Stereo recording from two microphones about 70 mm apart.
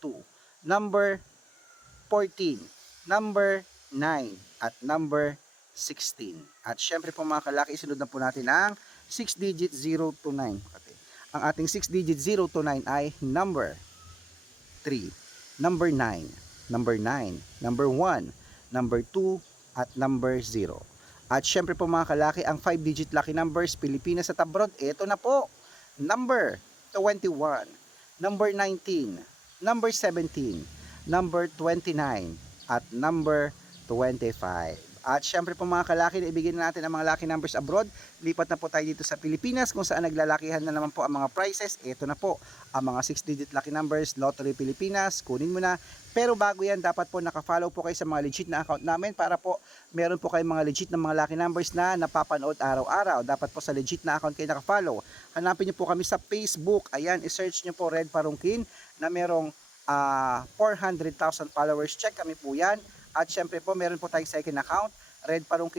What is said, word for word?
two, number fourteen, number nine, at number sixteen. At syempre po mga kalaki, isunod na po natin ang six digit zero to nine. Okay. Ang ating six digit zero to nine ay number three, number nine, number nine, number one, number two, at number zero. At syempre po mga kalaki, ang five digit lucky numbers Pilipinas at abroad, ito na po. Number twenty-one, number nineteen, number seventeen, number twenty-nine, at number twenty-five. At syempre po mga kalaki, naibigyan na natin ang mga lucky numbers abroad. Lipat na po tayo dito sa Pilipinas kung saan naglalakihan na naman po ang mga prizes. Ito na po ang mga six digit lucky numbers, Lottery Pilipinas. Kunin mo na. Pero bago yan, dapat po nakafollow po kayo sa mga legit na account namin para po meron po kayong mga legit na mga lucky numbers na napapanood araw-araw. Dapat po sa legit na account kayo nakafollow. Hanapin nyo po kami sa Facebook. Ayan, isearch nyo po Red Parungkin na merong uh, four hundred thousand followers. Check kami po yan. At syempre po, meron po tayong second account, Red Parungkin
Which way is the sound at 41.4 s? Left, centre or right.
Centre.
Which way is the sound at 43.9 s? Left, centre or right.
Centre.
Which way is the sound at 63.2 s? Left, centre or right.
Centre.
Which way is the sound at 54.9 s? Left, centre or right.
Centre.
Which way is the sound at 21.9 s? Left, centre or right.
Centre.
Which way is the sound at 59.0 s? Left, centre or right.
Centre.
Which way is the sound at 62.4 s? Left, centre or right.
Centre.